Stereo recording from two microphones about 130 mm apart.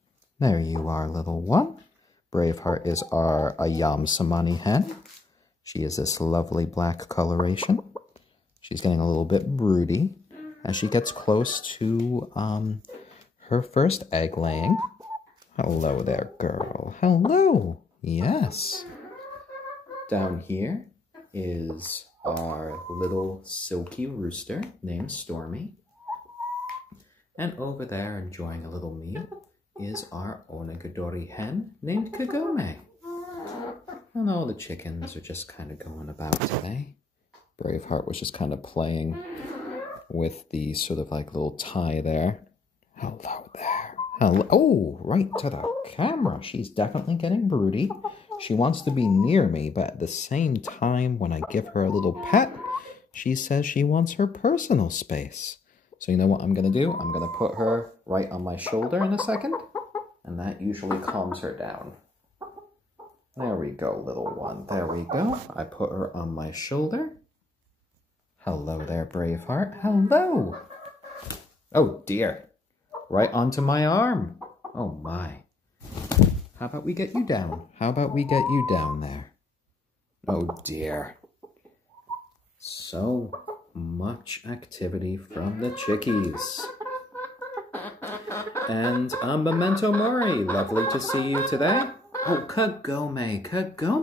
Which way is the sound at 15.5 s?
70° left (ahead or behind).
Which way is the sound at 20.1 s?
15° left (ahead or behind).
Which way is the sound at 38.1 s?
40° left (ahead or behind).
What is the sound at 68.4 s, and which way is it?
Speech, 20° left (ahead or behind).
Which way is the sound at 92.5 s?
45° left (ahead or behind).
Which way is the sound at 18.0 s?
50° left (ahead or behind).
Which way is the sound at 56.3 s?
55° left (ahead or behind).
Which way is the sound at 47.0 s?
40° left (ahead or behind).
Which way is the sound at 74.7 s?
10° left (ahead or behind).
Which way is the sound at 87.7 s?
15° left (ahead or behind).